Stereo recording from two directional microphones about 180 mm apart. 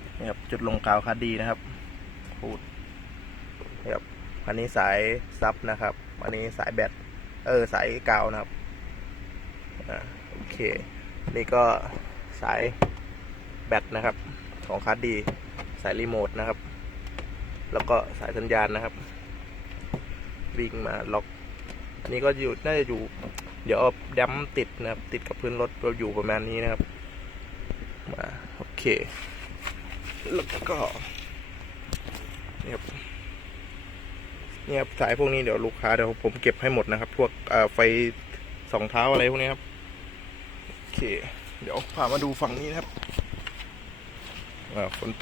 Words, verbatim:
นี่ครับจุดลงกาวคัดดีนะครับพูดนี่ครับอันนี้สายซับนะครับอันนี้สายแบตเออสายกาวนะครับอ่าโอเคนี่ก็สายแบตนะครับของคัดดีสายรีโมทนะครับแล้วก็สายสัญญาณนะครับวิ่งมาล็อกอันนี้ก็อยู่น่าจะอยู่เดี๋ยวเอาดัมติดนะครับติดกับพื้นรถเราอยู่ประมาณนี้นะครับมาโอเคแล้วก็เนี่ยเนี่ยสายพวกนี้เดี๋ยวลูกค้าเดี๋ยวผมเก็บให้หมดนะครับพวกไฟสองเท้าอะไรพวกนี้ครับโอเคเดี๋ยวพามาดูฝั่งนี้นะครับฝน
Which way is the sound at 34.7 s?
5° right (ahead or behind).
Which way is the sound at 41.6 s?
10° left (ahead or behind).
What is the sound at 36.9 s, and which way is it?
Speech, 5° left (ahead or behind).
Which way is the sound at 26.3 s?
10° right (ahead or behind).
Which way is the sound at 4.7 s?
15° left (ahead or behind).